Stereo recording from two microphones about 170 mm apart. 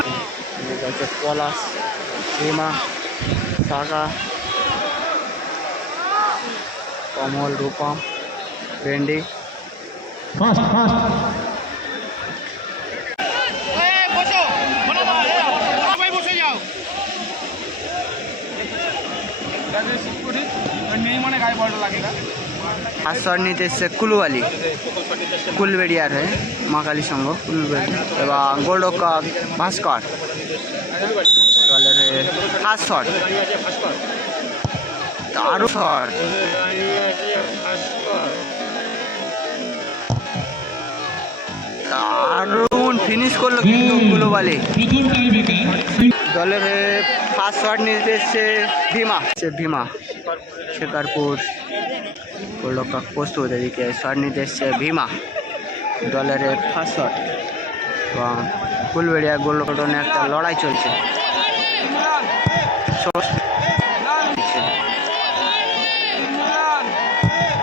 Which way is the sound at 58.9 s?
5° right (ahead or behind).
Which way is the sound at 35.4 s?
10° right (ahead or behind).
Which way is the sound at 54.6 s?
5° right (ahead or behind).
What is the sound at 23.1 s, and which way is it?
Speech, 10° right (ahead or behind).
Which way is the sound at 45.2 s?
80° right.